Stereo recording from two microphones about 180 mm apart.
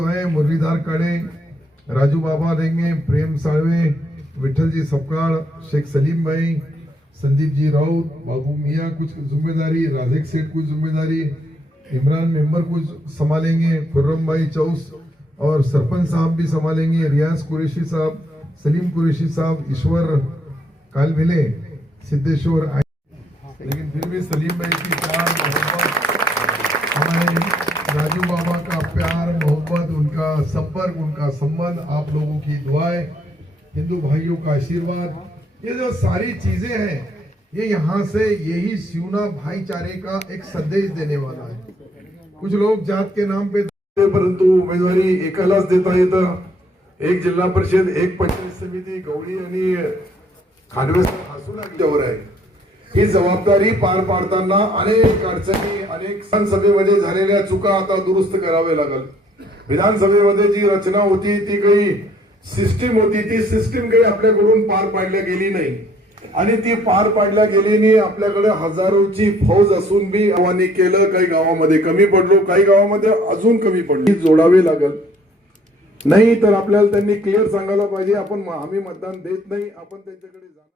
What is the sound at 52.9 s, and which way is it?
A man's voice, 30° right (ahead or behind).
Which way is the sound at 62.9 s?
45° right (ahead or behind).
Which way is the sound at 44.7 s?
15° right (ahead or behind).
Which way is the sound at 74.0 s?
Centre (ahead or behind).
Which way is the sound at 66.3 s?
40° right (ahead or behind).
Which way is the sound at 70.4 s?
60° right (ahead or behind).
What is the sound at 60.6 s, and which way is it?
A man's voice, 20° right (ahead or behind).